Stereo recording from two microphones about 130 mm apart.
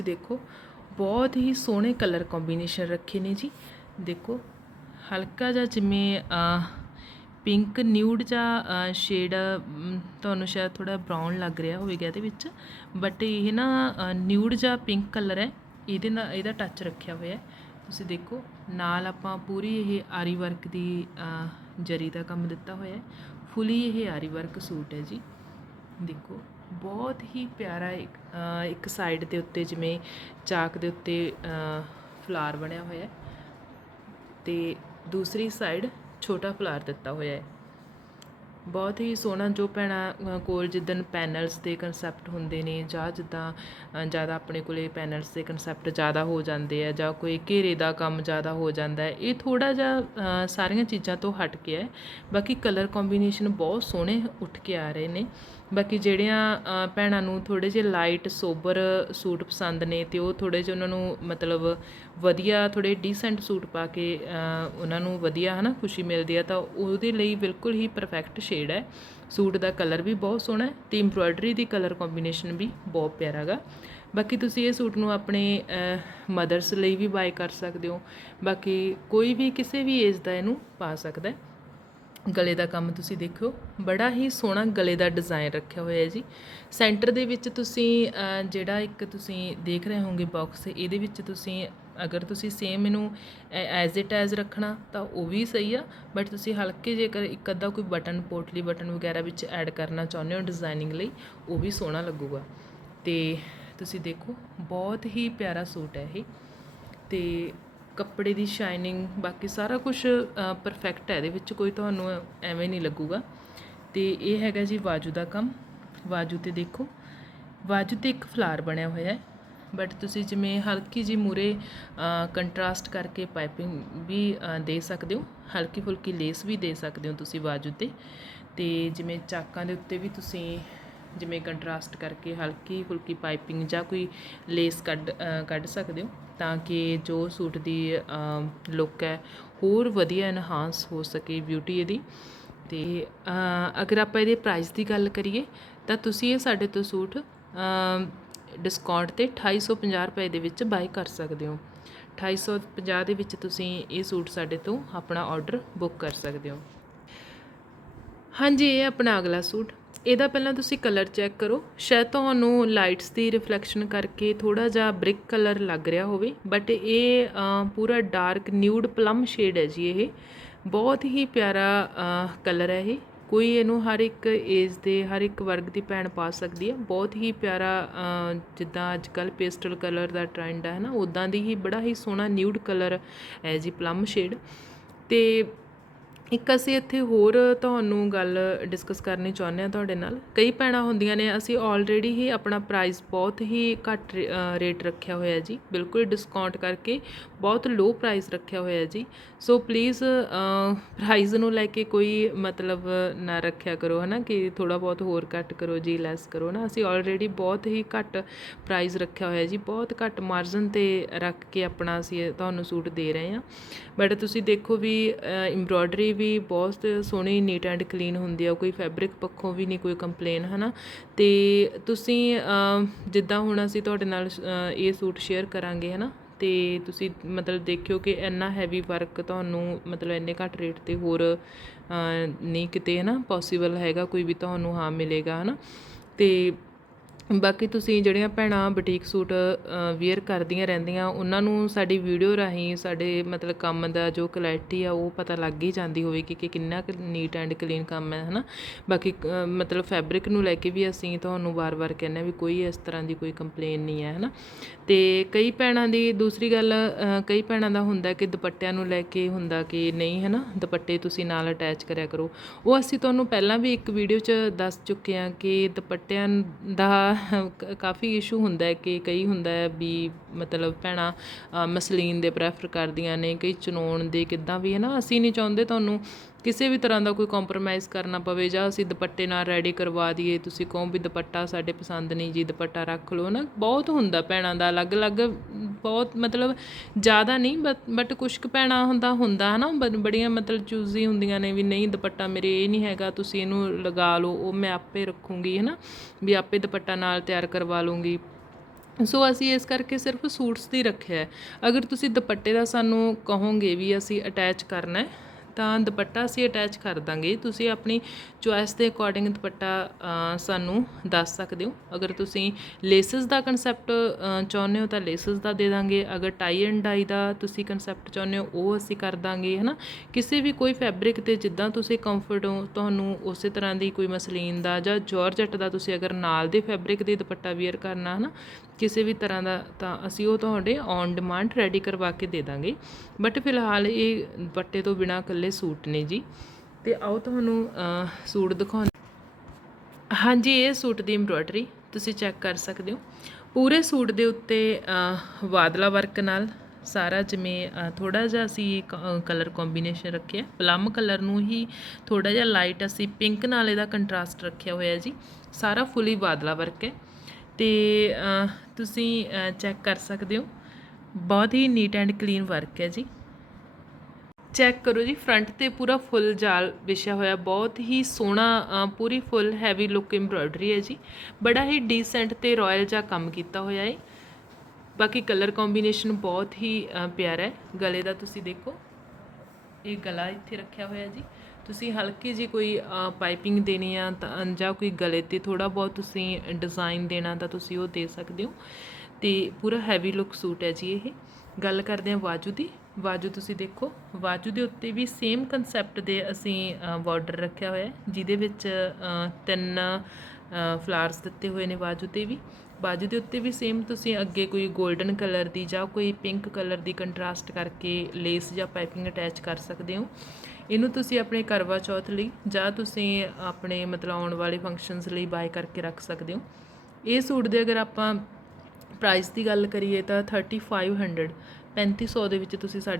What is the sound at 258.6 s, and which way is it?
Speech, centre (ahead or behind).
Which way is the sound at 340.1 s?
5° right (ahead or behind).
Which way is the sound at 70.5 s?
10° right (ahead or behind).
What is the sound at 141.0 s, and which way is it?
A woman's voice, centre (ahead or behind).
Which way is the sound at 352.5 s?
5° right (ahead or behind).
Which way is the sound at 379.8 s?
10° right (ahead or behind).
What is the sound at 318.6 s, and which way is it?
Speech, 15° right (ahead or behind).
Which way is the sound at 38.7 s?
10° right (ahead or behind).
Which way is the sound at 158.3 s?
5° right (ahead or behind).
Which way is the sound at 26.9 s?
5° right (ahead or behind).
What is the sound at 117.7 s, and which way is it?
Speech, 10° right (ahead or behind).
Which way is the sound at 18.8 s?
5° right (ahead or behind).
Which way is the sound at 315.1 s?
10° right (ahead or behind).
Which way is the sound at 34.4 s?
10° right (ahead or behind).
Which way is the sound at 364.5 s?
10° right (ahead or behind).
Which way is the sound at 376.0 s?
5° right (ahead or behind).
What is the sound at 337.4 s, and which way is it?
A woman's voice, 10° right (ahead or behind).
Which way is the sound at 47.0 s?
5° right (ahead or behind).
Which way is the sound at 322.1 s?
Centre (ahead or behind).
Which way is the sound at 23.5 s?
5° right (ahead or behind).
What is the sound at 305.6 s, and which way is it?
Speech, centre (ahead or behind).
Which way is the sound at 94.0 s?
Centre (ahead or behind).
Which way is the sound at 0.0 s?
5° right (ahead or behind).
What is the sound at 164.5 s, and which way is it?
Speech, centre (ahead or behind).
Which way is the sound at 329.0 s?
5° right (ahead or behind).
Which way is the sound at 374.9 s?
10° right (ahead or behind).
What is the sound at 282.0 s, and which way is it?
A woman's voice, 5° left (ahead or behind).